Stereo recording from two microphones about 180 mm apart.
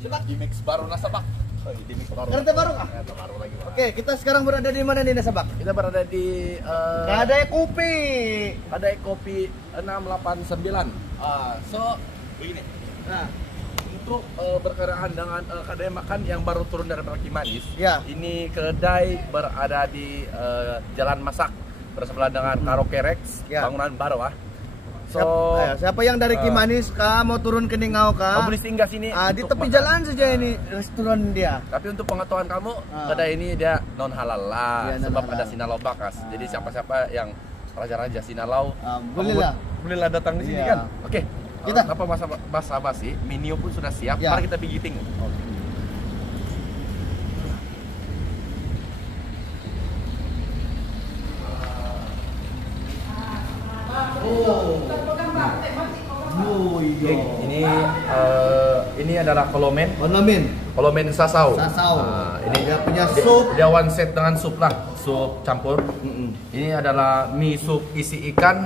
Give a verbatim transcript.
Di mix baru Nasabak. Oh, di mix baru. Kereta baru kah? Kereta baru lagi. Bang. Oke, kita sekarang berada di mana nih Nasabak? Kita berada di uh, Kedai Kopi. Kedai Kopi enam delapan sembilan. Uh, so begini. Nah, untuk uh, berkenaan dengan uh, kedai makan yang baru turun dari Melaki Manis. Ya. Ini kedai berada di uh, Jalan Masak bersebelahan dengan hmm. Karaoke Rex, ya. Bangunan baru ah. So, siapa, siapa yang dari Kimanis uh, kah mau turun ke Ningau kah? Kamu boleh singgah sini. Ah, di tepi makan. Jalan saja uh, ini restoran dia. Tapi untuk pengetahuan kamu, uh, kedai ini dia non halal lah, ya, sebab non ada Sinaloa Bakas. Uh, Jadi siapa-siapa yang raja-raja Sinaloa, uh, bolehlah, bolehlah datang di sini, yeah. Kan? Oke. Okay. Kita apa masa basa basi, menu pun sudah siap. Yeah. Mari kita bigiting. Okay. Oh. Oh iya. Ini uh, ini adalah kolomen. Kolomen. Kolomen sasau. Sasau. Uh, ini dia punya sup. Dia one set dengan sup lah, sup campur. Mm -mm. Ini adalah mie sup isi ikan.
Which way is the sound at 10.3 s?
30° left (ahead or behind).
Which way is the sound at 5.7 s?
Centre (ahead or behind).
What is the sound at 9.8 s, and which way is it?
A man's voice, 15° left (ahead or behind).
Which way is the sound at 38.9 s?
25° left (ahead or behind).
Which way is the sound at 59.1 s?
15° right (ahead or behind).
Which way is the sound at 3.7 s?
25° left (ahead or behind).